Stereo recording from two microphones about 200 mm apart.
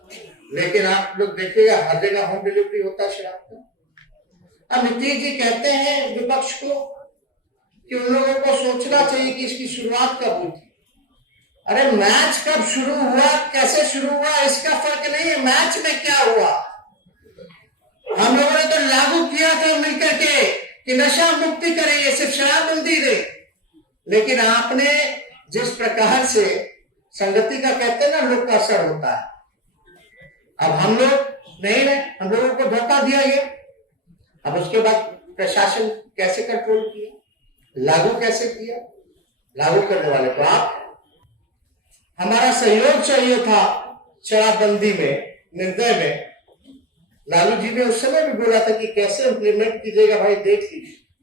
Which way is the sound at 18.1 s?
50° right (ahead or behind).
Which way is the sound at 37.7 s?
50° right (ahead or behind).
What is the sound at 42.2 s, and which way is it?
A man's voice, 50° right (ahead or behind).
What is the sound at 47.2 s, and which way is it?
A man's voice, 50° right (ahead or behind).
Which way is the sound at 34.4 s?
50° right (ahead or behind).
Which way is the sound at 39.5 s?
50° right (ahead or behind).